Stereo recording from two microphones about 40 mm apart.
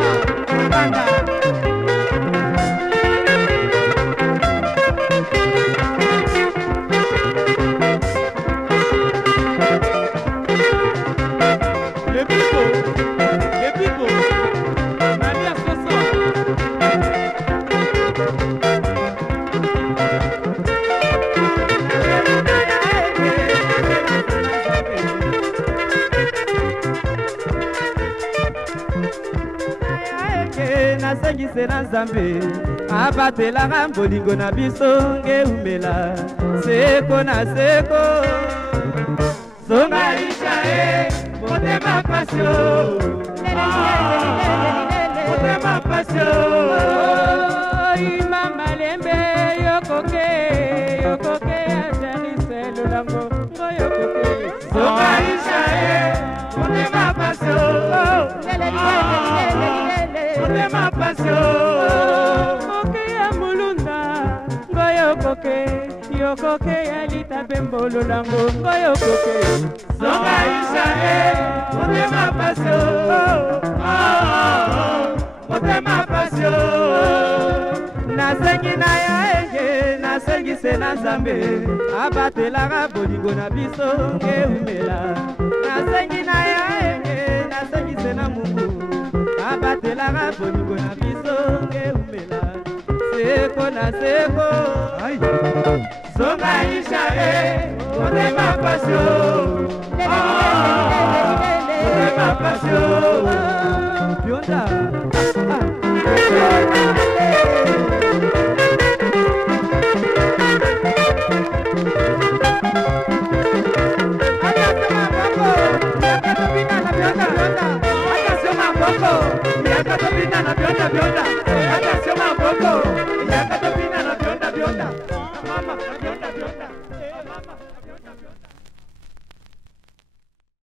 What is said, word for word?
Sena Zambe abatela gambolingo na biso ngeumela seko na seko zonga isha e motema pasio motema pasio imama lembe yokoke yokoke ajani selo lango yokoke zonga isha e motema pasio motema pasio moke ya mulunda ngoyo koke yokoke ya lita bembolo lango ngoyo koke zonga isha e motema pasio motema pasio nasengi na ya enge nasengi sena Zambe abatelaka bolingo na biso ngeumela nasengi na ya enge nasengi sena Mungu abatelaka bolingo na biso ngeumela seko na seko zonga isha e motema pasio motema pasio Bionda Bionda na bionda bionda attention ma boko yaka topina na bionda bionda mama bionda bionda eh mama bionda bionda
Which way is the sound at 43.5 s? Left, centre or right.
Centre.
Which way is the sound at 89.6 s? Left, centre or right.
Right.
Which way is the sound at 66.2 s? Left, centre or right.
Centre.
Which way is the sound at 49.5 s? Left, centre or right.
Centre.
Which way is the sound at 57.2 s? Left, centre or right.
Centre.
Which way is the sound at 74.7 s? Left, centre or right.
Centre.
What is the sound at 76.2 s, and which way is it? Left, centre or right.
Music, centre.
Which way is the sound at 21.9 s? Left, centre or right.
Centre.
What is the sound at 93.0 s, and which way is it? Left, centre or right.
Music, centre.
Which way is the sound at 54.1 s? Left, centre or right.
Centre.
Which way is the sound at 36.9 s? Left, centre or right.
Right.